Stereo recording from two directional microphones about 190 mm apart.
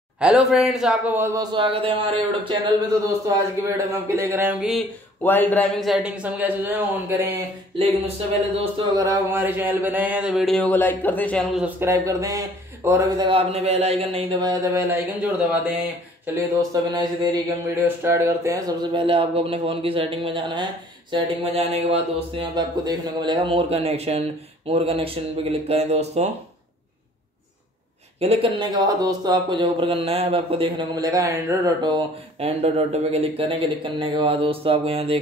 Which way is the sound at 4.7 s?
10° left (ahead or behind).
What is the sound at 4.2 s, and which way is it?
Speech, 10° right (ahead or behind).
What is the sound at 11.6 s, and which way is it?
Speech, 15° right (ahead or behind).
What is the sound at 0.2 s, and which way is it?
A man's voice, 5° right (ahead or behind).